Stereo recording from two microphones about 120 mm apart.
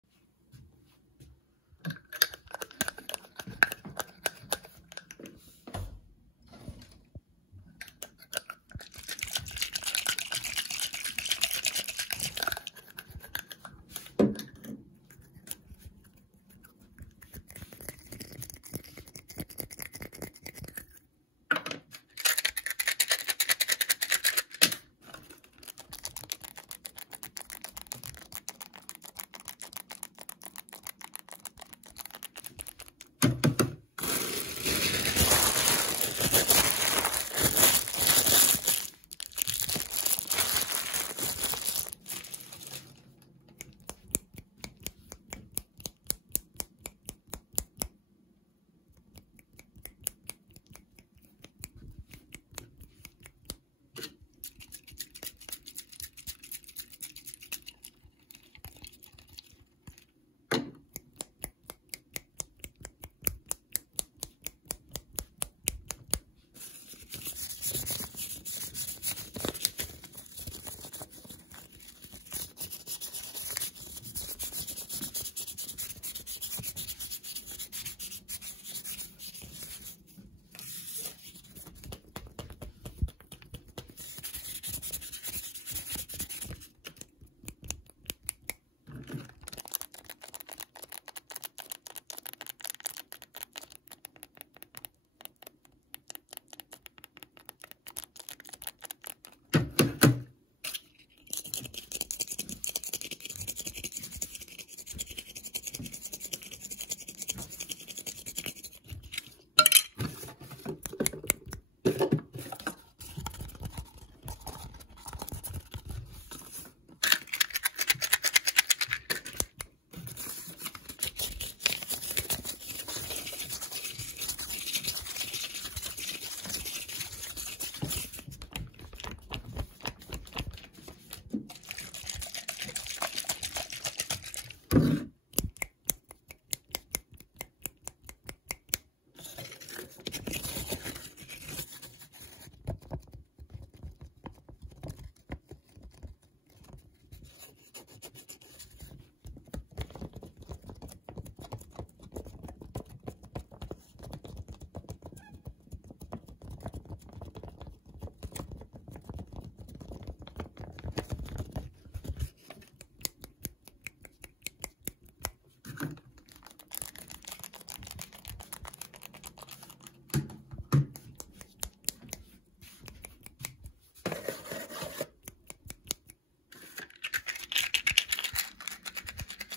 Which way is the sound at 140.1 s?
70° right (ahead or behind).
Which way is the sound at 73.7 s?
35° right (ahead or behind).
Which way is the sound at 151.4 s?
45° right (ahead or behind).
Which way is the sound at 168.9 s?
60° right (ahead or behind).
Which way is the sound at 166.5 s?
45° right (ahead or behind).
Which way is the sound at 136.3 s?
55° right (ahead or behind).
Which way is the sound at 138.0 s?
25° right (ahead or behind).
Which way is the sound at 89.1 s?
60° right (ahead or behind).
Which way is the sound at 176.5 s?
55° right (ahead or behind).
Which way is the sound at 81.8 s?
45° right (ahead or behind).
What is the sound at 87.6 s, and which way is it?
Scissors, 90° right.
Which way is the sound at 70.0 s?
30° right (ahead or behind).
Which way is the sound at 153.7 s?
45° right (ahead or behind).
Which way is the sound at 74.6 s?
50° right (ahead or behind).